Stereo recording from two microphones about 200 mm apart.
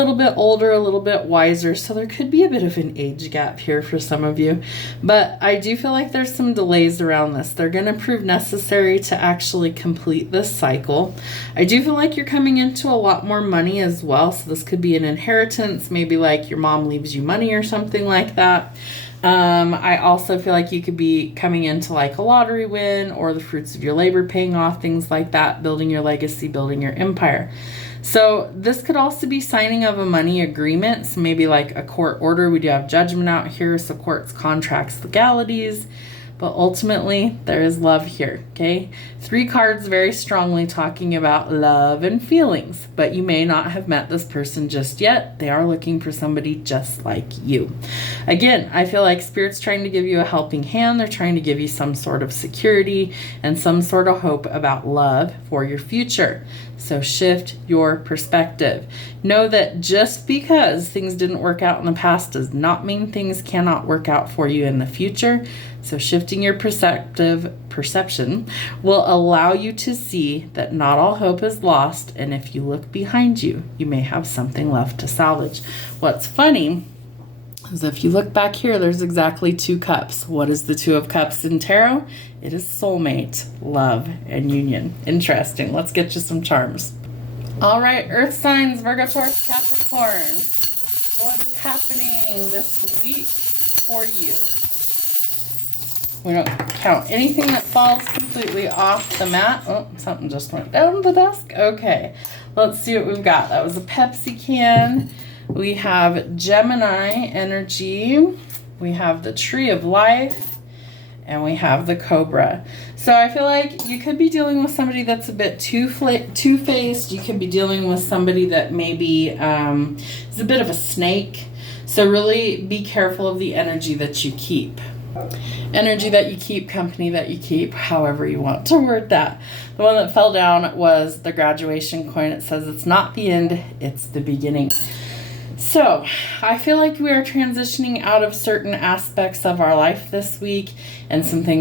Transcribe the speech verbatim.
A little bit older, a little bit wiser, so there could be a bit of an age gap here for some of you, but I do feel like there's some delays around this. They're going to prove necessary to actually complete this cycle. I do feel like you're coming into a lot more money as well, so this could be an inheritance, maybe like your mom leaves you money or something like that. Um, I also feel like you could be coming into like a lottery win or the fruits of your labor paying off, things like that, building your legacy, building your empire. So this could also be signing of a money agreement, so maybe like a court order. We do have judgment out here, so courts, contracts, legalities, but ultimately there is love here, okay? Three cards very strongly talking about love and feelings, but you may not have met this person just yet. They are looking for somebody just like you. Again, I feel like Spirit's trying to give you a helping hand. They're trying to give you some sort of security and some sort of hope about love for your future. So shift your perspective. Know that just because things didn't work out in the past does not mean things cannot work out for you in the future. So shifting your perceptive perception will allow you to see that not all hope is lost, and if you look behind you, you may have something left to salvage. What's funny is if you look back here, there's exactly two cups. What is the Two of Cups in tarot? It is soulmate, love, and union. Interesting. Let's get you some charms. All right, Earth signs, Virgo, Taurus, Capricorn. What is happening this week for you? We don't count anything that falls completely off the mat. Oh, something just went down the desk. Okay, let's see what we've got. That was a Pepsi can. We have Gemini energy. We have the Tree of Life. And we have the Cobra. So I feel like you could be dealing with somebody that's a bit two two-faced. You could be dealing with somebody that maybe um, is a bit of a snake. So really be careful of the energy that you keep. Energy that you keep, company that you keep, however you want to word that. The one that fell down was the graduation coin. It says it's not the end, it's the beginning. So I feel like we are transitioning out of certain aspects of our life this week, and some things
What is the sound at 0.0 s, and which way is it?
Speech, 55° left (ahead or behind).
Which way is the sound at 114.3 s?
50° left (ahead or behind).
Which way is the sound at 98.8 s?
60° left (ahead or behind).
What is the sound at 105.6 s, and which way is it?
A woman's voice, 45° left (ahead or behind).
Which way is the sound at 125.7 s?
35° left (ahead or behind).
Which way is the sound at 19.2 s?
40° left (ahead or behind).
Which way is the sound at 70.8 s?
50° left (ahead or behind).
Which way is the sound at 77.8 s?
30° left (ahead or behind).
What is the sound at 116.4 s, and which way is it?
Speech, 30° left (ahead or behind).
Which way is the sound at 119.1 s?
25° left (ahead or behind).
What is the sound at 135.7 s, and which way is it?
A woman's voice, 40° left (ahead or behind).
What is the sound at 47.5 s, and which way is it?
Speech, 50° left (ahead or behind).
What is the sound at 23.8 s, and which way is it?
Speech, 55° left (ahead or behind).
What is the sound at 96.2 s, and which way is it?
A woman's voice, 55° left (ahead or behind).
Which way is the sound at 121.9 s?
35° left (ahead or behind).